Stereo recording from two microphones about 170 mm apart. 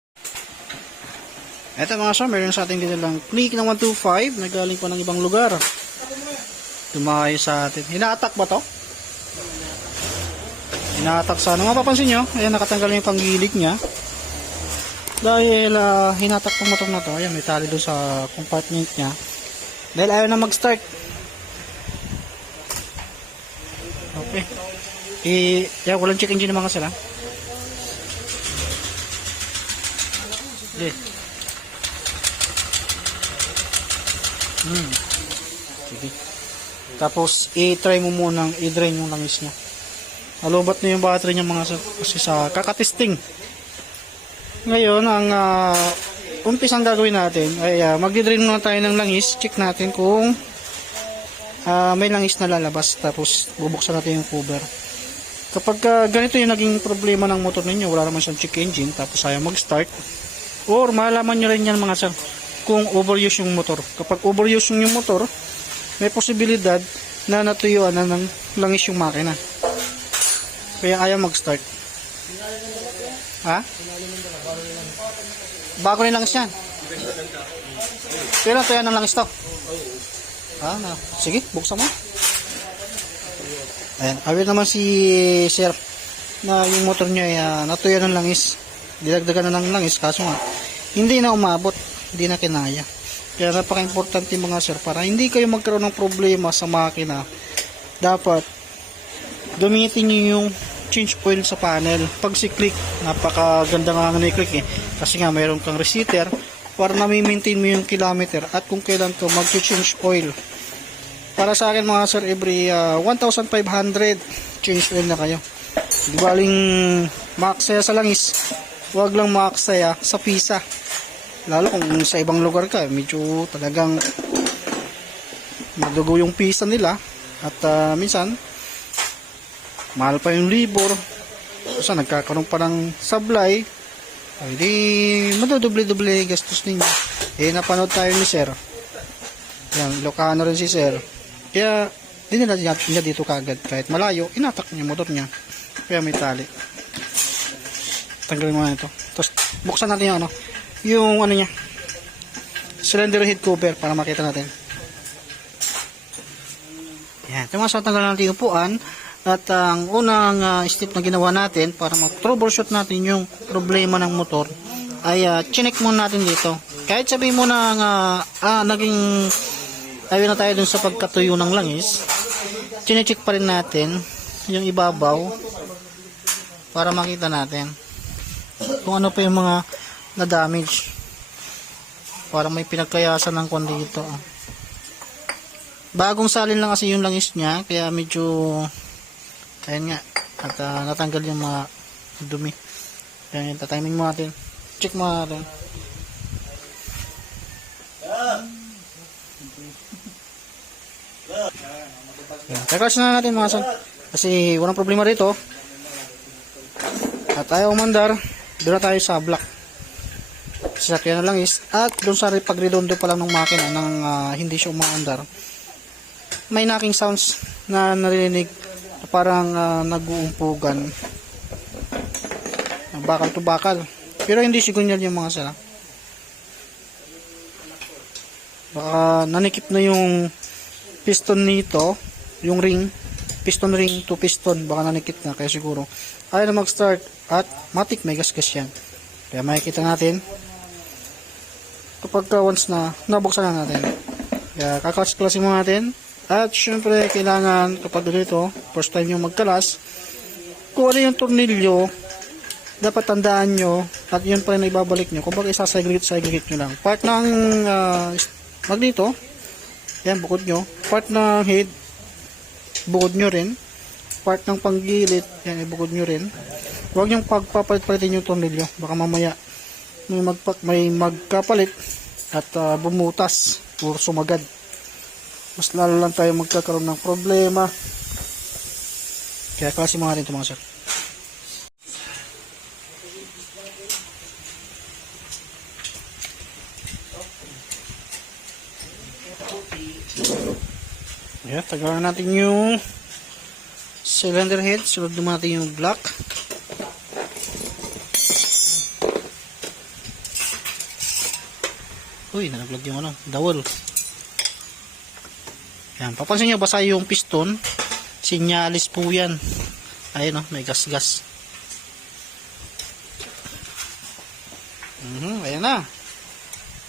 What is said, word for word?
Eto mga sir, meron sa ating dinalang click ng one two five. Nagaling po ng ibang lugar. Dumayo sa atin. Hina-attack ba to? Hina-attack sa ano. Mapapansin nyo, ayan, nakatanggal yung panggilid niya. Dahil uh, hina-attack tong motor na to. Ayan, may tali doon sa compartment niya. Dahil ayaw na mag-start. Okay. I, yeah, walang check engine naman kasi lang. Okay. Hmm. Sige. Tapos, i-try mo munang i-drain yung langis niya. Nalubat na yung battery niya mga sir. Kasi sa kakatesting. Ngayon, ang uh, umpisang gagawin natin ay uh, mag-drain muna tayo ng langis. Check natin kung uh, may langis na lalabas. Tapos, bubuksan natin yung cover. Kapag uh, ganito yung naging problema ng motor ninyo, wala naman siyang check engine, tapos ayaw mag-start. Or, malaman nyo rin yan mga sir, kung overuse yung motor. Kapag overuse yung motor, may posibilidad na natuyuan na ng langis yung makina. Kaya ayaw mag-start. Ha? Bago na yung langis yan. Kailan tuyuan ng langis to? Ha? Na. Sige, buksan mo. Ayan, aware naman si sir na yung motor niya ay uh, natuyuan ng langis. Dinagdagan na ng langis, kaso nga hindi na umabot. Hindi na kinaya. Kaya napaka-importante mga sir, para hindi kayo magkaroon ng problema sa makina, dapat gamitin nyo yung change oil sa panel. Pag si click, napakaganda nga nga click eh. Kasi nga mayroon kang receiver para na-maintain mo yung kilometer at kung kailan to mag-change oil. Para sa akin mga sir, every uh, one thousand five hundred change oil na kayo. Di baling maaksaya sa langis, huwag lang maaksaya sa pisa. Lalo kung sa ibang lugar ka, medyo talagang madugo yung pisa nila. At uh, minsan, mahal pa yung labor. Kasi nagkakaroon pa ng sablay. Ay di, madudoble-doble gastos ninyo. Eh, napanood tayo ni sir. Yan, Ilocano rin si sir. Kaya, dinala niya dito kagad. Kahit malayo, inatak niya motor niya. Kaya may tali. Tanggalin mo na ito. Tapos, buksan natin yung ano. Yung ano niya, cylinder head cover para makita natin. Yan, tumasang tanggal natin yung upuan. At ang unang uh, step na ginawa natin para mag-troubleshoot natin yung problema ng motor ay uh, chinek muna natin dito. Kahit sabihin mo na uh, ah, naging ayaw na tayo dun sa pagkatuyo ng langis, chinecheck pa rin natin yung ibabaw para makita natin kung ano pa yung mga na-damage. Parang may pinagkayasan ng kwan dito. Bagong salin lang kasi yung langis niya, kaya medyo ayun nga, at uh, natanggal yung mga dumi. Kaya tatiming mo natin. Check mo natin. Records na natin mga son. Kasi walang problema rito. At tayo umandar, doon na tayo sa block. Sasakyan na lang is. At doon sa pagredondo pa lang ng makina nang uh, hindi siya umaandar, may knocking sounds na narinig, parang uh, nag-uumpugan. Bakal to bakal. Pero hindi sigunyan yung mga sala. Baka nanikip na yung piston nito, yung ring, piston ring to piston, baka nanikip na, kaya siguro ayaw na mag-start at matik may gasgas yan. Kaya makikita natin kapag once na nabuksan na natin. Kaya kakalas-kalasin mo natin. At syempre kailangan kapag dito first time yung magkalas, kung ano yung tornilyo dapat tandaan nyo at yun pa rin na ibabalik nyo. Kung baga isasaglit-saglit nyo lang. Part ng uh, magneto, yan, bukod nyo. Part ng head, bukod nyo rin. Part ng panggilid, yan, ibukod nyo rin. Huwag nyo pagpapalit-palitin yung tornilyo. Baka mamaya may, magpa may magkapalit at uh, bumutas o sumagad. Mas lalo lang tayo magkakaroon ng problema. Kaya klase mga rin ito mga sir. Yeah, tagalan natin yung cylinder head. Sunod naman natin yung block. Uy, nalaglag yung ano, dowel. Yan, papansin nyo, basa yung piston. Sinyalis po yan. Ayun o, may gas-gas. Mm-hmm, ayan na.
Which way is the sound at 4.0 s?
Centre (ahead or behind).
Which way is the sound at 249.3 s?
5° left (ahead or behind).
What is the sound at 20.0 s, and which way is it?
Speech, 20° left (ahead or behind).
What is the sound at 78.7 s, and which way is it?
Speech, 10° left (ahead or behind).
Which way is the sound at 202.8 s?
5° left (ahead or behind).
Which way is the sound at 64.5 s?
15° left (ahead or behind).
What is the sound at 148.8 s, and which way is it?
Speech, 10° left (ahead or behind).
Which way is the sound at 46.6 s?
20° left (ahead or behind).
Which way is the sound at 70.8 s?
10° left (ahead or behind).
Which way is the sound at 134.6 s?
15° left (ahead or behind).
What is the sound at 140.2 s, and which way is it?
Speech, 15° left (ahead or behind).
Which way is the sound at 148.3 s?
10° left (ahead or behind).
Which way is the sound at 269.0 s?
10° left (ahead or behind).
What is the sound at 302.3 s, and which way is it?
Speech, 10° left (ahead or behind).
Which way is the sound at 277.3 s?
25° left (ahead or behind).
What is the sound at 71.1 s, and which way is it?
Speech, 5° right (ahead or behind).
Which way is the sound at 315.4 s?
Centre (ahead or behind).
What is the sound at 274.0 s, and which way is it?
Speech, centre (ahead or behind).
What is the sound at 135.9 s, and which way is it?
Speech, 10° left (ahead or behind).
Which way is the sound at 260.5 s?
Centre (ahead or behind).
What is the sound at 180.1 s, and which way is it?
Speech, 15° left (ahead or behind).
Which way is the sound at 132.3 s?
5° left (ahead or behind).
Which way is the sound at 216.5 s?
10° left (ahead or behind).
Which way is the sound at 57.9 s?
Centre (ahead or behind).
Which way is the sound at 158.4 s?
Centre (ahead or behind).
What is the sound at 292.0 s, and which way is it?
Speech, 10° left (ahead or behind).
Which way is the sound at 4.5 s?
25° left (ahead or behind).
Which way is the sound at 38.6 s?
15° left (ahead or behind).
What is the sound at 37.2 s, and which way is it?
Speech, 20° left (ahead or behind).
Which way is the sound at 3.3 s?
20° left (ahead or behind).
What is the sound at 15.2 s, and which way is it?
Speech, 35° left (ahead or behind).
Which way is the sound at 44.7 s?
20° left (ahead or behind).